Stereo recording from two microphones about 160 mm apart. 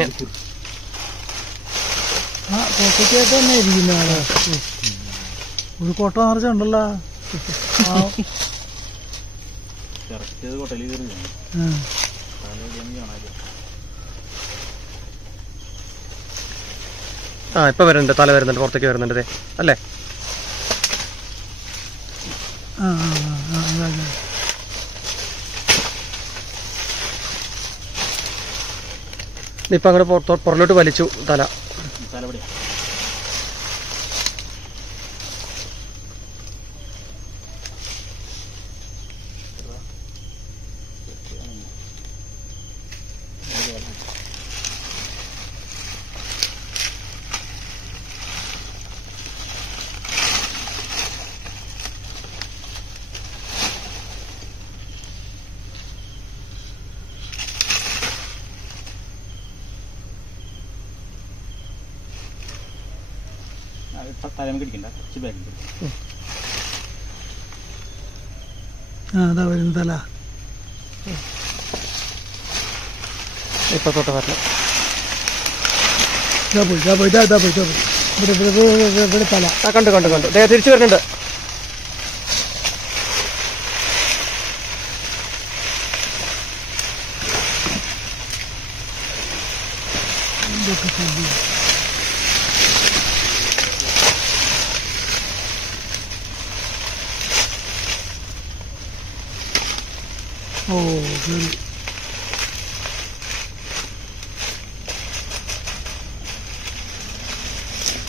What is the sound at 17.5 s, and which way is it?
Speech, 10° right (ahead or behind).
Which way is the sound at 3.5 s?
20° right (ahead or behind).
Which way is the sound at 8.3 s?
30° right (ahead or behind).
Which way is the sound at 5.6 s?
5° left (ahead or behind).